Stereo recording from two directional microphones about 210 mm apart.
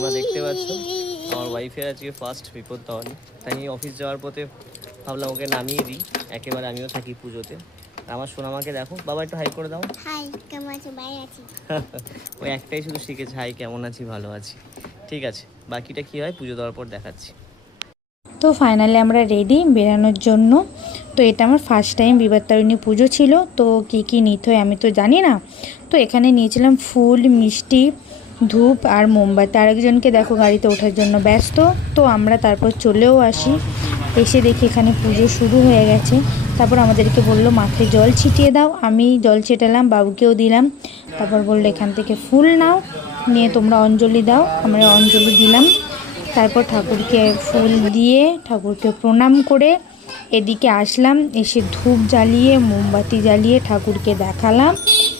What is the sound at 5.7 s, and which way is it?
Speech, 40° left (ahead or behind).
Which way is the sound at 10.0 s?
10° left (ahead or behind).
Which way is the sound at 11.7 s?
10° right (ahead or behind).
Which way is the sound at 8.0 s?
10° right (ahead or behind).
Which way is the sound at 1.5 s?
Centre (ahead or behind).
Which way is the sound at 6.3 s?
10° right (ahead or behind).